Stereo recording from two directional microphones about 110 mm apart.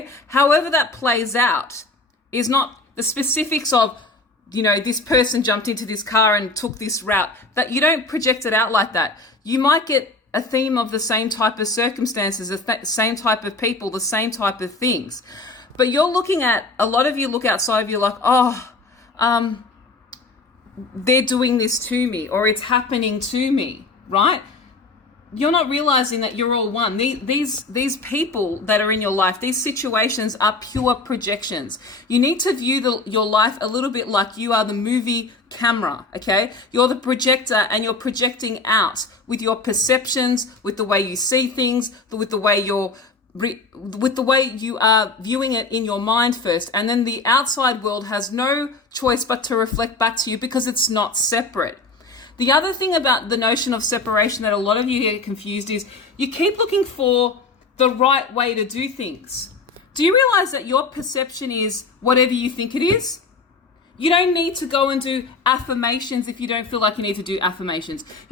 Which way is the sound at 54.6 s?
60° left (ahead or behind).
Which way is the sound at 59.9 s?
45° left (ahead or behind).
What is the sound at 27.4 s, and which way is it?
Speech, 30° left (ahead or behind).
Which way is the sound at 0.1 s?
25° left (ahead or behind).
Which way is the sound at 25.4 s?
65° left (ahead or behind).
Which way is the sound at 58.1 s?
60° left (ahead or behind).